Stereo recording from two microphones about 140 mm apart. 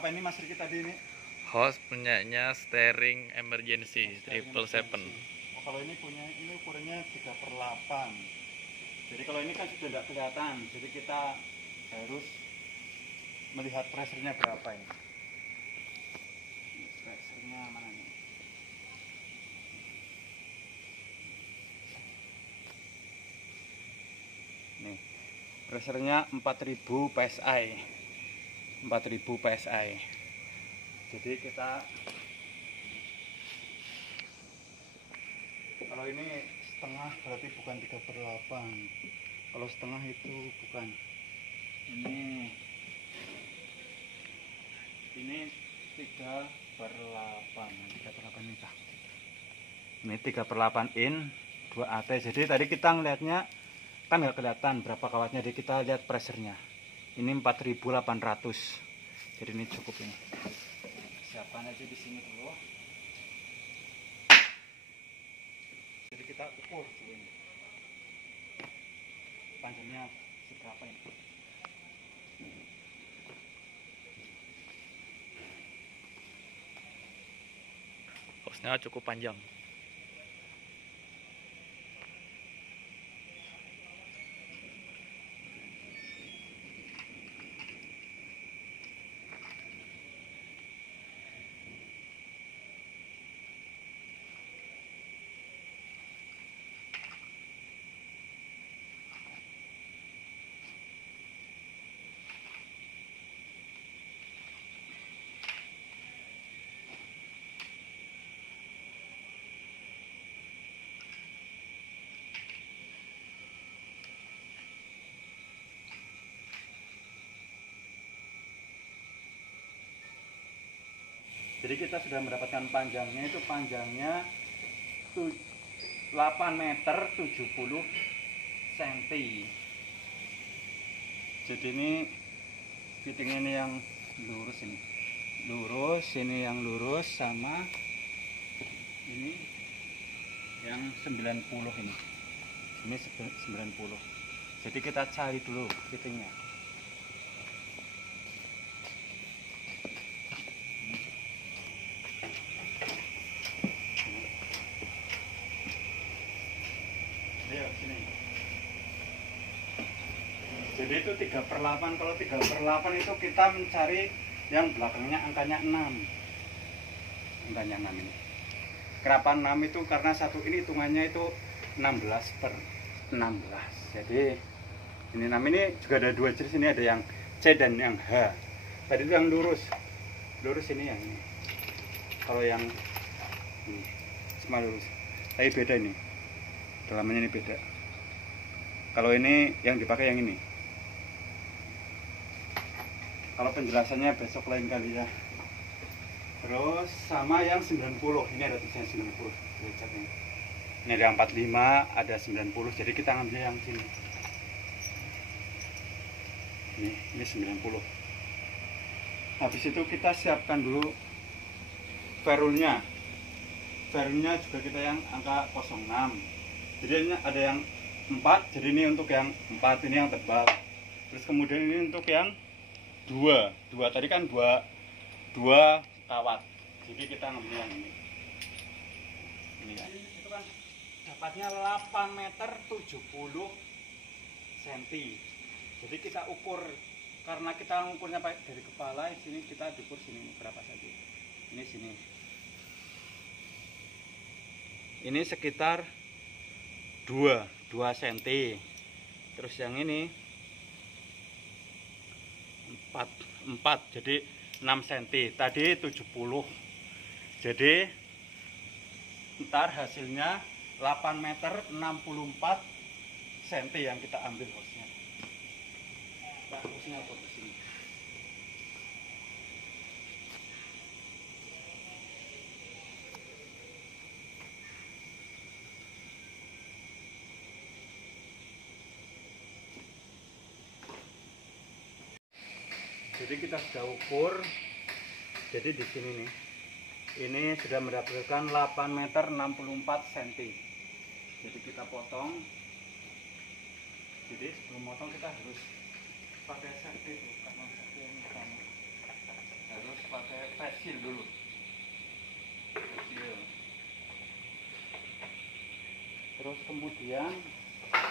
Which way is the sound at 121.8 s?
10° left (ahead or behind).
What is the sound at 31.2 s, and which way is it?
Speech, 40° left (ahead or behind).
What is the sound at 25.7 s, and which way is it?
Speech, 35° left (ahead or behind).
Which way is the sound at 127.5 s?
25° left (ahead or behind).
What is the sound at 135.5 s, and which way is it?
Speech, 50° left (ahead or behind).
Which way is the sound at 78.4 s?
5° left (ahead or behind).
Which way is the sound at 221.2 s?
65° left (ahead or behind).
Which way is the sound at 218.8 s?
90° left.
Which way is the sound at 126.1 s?
5° left (ahead or behind).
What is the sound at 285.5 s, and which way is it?
Speech, 25° left (ahead or behind).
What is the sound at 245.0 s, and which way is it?
Speech, centre (ahead or behind).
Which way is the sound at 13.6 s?
35° left (ahead or behind).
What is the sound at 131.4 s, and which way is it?
Speech, 40° left (ahead or behind).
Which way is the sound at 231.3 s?
15° left (ahead or behind).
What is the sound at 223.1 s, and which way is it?
Speech, 55° left (ahead or behind).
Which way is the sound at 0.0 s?
50° left (ahead or behind).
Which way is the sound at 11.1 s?
50° left (ahead or behind).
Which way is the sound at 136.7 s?
45° left (ahead or behind).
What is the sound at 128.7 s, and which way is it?
Speech, 5° left (ahead or behind).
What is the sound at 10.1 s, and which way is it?
Speech, 35° left (ahead or behind).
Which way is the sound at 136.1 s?
30° left (ahead or behind).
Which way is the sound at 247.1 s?
Centre (ahead or behind).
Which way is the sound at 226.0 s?
50° left (ahead or behind).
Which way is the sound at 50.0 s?
15° left (ahead or behind).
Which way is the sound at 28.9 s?
45° left (ahead or behind).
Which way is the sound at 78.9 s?
5° right (ahead or behind).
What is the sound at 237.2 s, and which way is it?
Speech, 15° left (ahead or behind).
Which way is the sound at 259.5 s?
10° left (ahead or behind).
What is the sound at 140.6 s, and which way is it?
Speech, 90° left.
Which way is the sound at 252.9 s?
Centre (ahead or behind).